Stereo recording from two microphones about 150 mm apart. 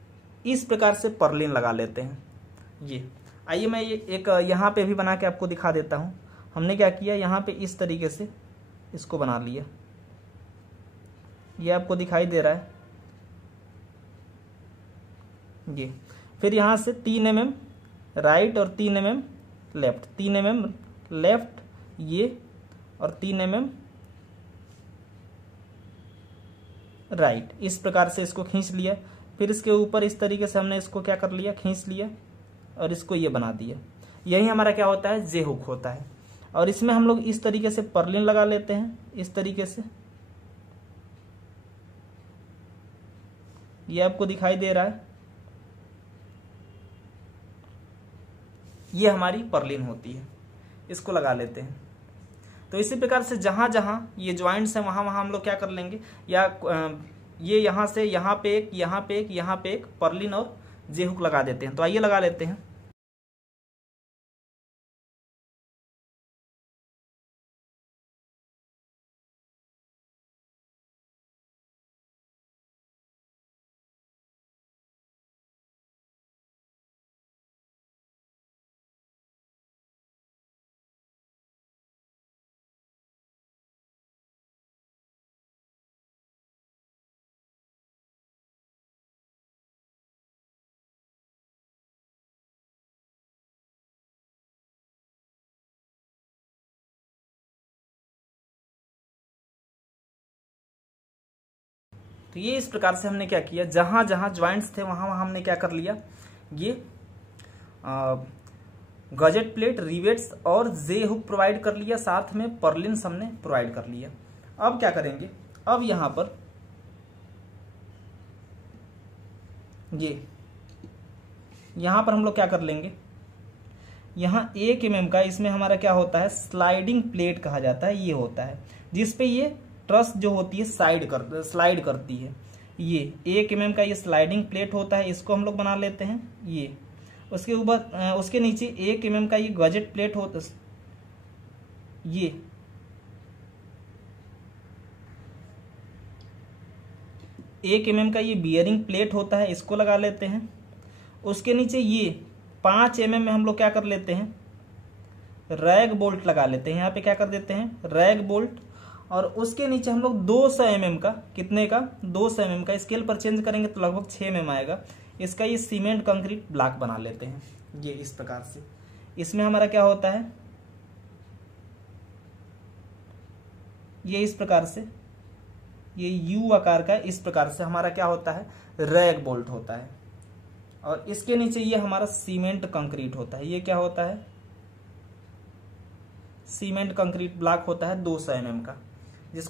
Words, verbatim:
इस प्रकार से पर्लिन लगा लेते हैं जी। आइए मैं ये एक यहाँ पे भी बना के आपको दिखा देता हूँ। हमने क्या किया, यहाँ पे इस तरीके से इसको बना लिया, ये आपको दिखाई दे रहा है जी। फिर यहाँ से तीन एम एम राइट और तीन एम एम लेफ्ट, तीन एम एम लेफ्ट ये और तीन एम एम राइट, इस प्रकार से इसको खींच लिया। फिर इसके ऊपर इस तरीके से हमने इसको क्या कर लिया, खींच लिया और इसको ये बना दिया। यही हमारा क्या होता है, जे हुक होता है। और इसमें हम लोग इस तरीके से पर्लिन लगा लेते हैं, इस तरीके से ये आपको दिखाई दे रहा है, ये हमारी पर्लिन होती है, इसको लगा लेते हैं। तो इसी प्रकार से जहां जहां ये ज्वाइंट्स हैं वहां वहां हम लोग क्या कर लेंगे, या ये यहां से यहां पे एक, यहां पे एक, यहां पे एक पर्लिन और जे हुक लगा देते हैं। तो आइए लगा लेते हैं। तो ये इस प्रकार से हमने क्या किया, जहां जहां ज्वाइंट्स थे वहां वहां हमने क्या कर लिया, ये गजेट प्लेट, रिवेट्स और जे हुक प्रोवाइड कर लिया, साथ में पर्लिन्स हमने प्रोवाइड कर लिया। अब क्या करेंगे, अब यहां पर ये यहां पर हम लोग क्या कर लेंगे, यहां एक एम एम का इसमें हमारा क्या होता है, स्लाइडिंग प्लेट कहा जाता है, ये होता है जिसपे ये ट्रस जो होती है साइड कर स्लाइड करती है। ये एक एम एम का ये स्लाइडिंग प्लेट होता है, इसको हम लोग बना लेते हैं। ये उसके ऊपर उसके नीचे एक एम एम का ये गजेट प्लेट होता है, ये एक एम एम का ये बियरिंग प्लेट होता है, इसको लगा लेते हैं। उसके नीचे ये पांच एम एम में हम लोग क्या कर लेते हैं, रैग बोल्ट लगा लेते हैं। यहाँ पे क्या कर देते हैं, रैग बोल्ट। और उसके नीचे हम लोग दो सौ एम एम का, कितने का, दो सौ एम एम का, स्केल पर चेंज करेंगे तो लगभग छः एम एम आएगा, इसका ये सीमेंट कंक्रीट ब्लॉक बना लेते हैं। ये इस प्रकार से इसमें हमारा क्या होता है, ये इस प्रकार से ये यू आकार का, इस प्रकार से हमारा क्या होता है, रैग बोल्ट होता है। और इसके नीचे ये हमारा सीमेंट कंक्रीट होता है, ये क्या होता है, सीमेंट कंक्रीट ब्लॉक होता है दो सौ एम एम का, जिसको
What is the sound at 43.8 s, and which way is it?
A man's voice, 30° right (ahead or behind).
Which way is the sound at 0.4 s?
50° right (ahead or behind).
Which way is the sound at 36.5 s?
30° right (ahead or behind).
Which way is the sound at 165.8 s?
50° right (ahead or behind).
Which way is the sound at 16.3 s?
30° right (ahead or behind).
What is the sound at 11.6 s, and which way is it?
Speech, 25° right (ahead or behind).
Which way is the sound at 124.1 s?
45° right (ahead or behind).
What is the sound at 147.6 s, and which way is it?
Speech, 50° right (ahead or behind).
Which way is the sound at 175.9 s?
50° right (ahead or behind).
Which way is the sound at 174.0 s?
50° right (ahead or behind).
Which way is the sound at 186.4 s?
40° right (ahead or behind).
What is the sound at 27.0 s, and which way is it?
A man's voice, 30° right (ahead or behind).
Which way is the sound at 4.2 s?
15° right (ahead or behind).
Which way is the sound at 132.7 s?
50° right (ahead or behind).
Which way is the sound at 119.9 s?
30° right (ahead or behind).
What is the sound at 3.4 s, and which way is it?
A man's voice, centre (ahead or behind).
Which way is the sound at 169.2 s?
50° right (ahead or behind).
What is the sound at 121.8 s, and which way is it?
A man's voice, 35° right (ahead or behind).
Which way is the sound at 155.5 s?
45° right (ahead or behind).